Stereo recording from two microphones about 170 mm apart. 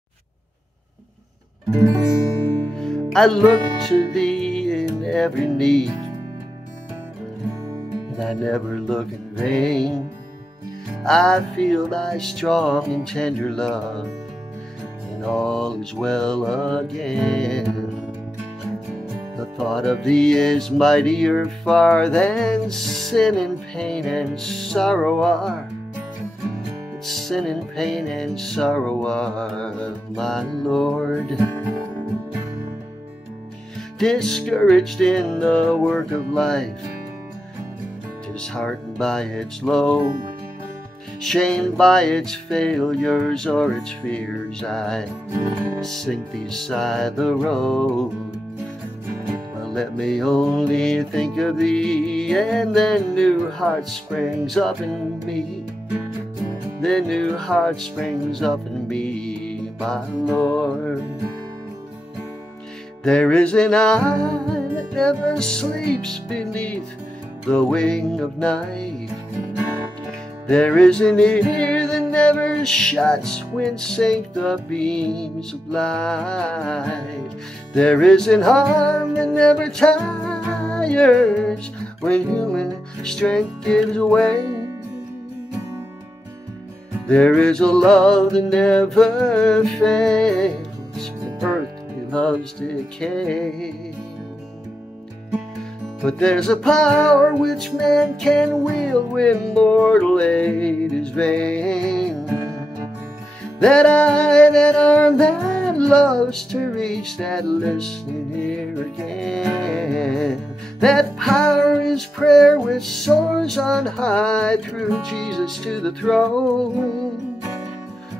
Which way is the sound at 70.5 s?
5° left (ahead or behind).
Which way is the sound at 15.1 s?
Centre (ahead or behind).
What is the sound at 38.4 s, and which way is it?
Music, 5° left (ahead or behind).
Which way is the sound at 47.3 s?
Centre (ahead or behind).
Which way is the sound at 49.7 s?
Centre (ahead or behind).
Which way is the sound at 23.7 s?
5° left (ahead or behind).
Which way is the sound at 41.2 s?
5° left (ahead or behind).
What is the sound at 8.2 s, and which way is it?
Music, 5° left (ahead or behind).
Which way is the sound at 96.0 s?
5° left (ahead or behind).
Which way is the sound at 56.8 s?
5° left (ahead or behind).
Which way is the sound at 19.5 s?
Centre (ahead or behind).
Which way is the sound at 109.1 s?
5° left (ahead or behind).